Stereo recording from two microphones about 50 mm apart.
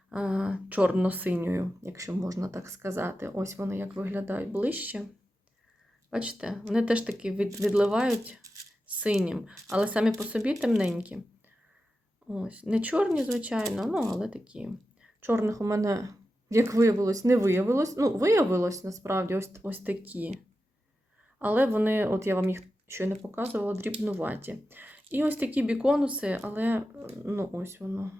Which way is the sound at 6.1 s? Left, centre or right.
Right.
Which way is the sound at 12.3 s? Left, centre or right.
Right.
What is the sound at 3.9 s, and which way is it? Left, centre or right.
Speech, right.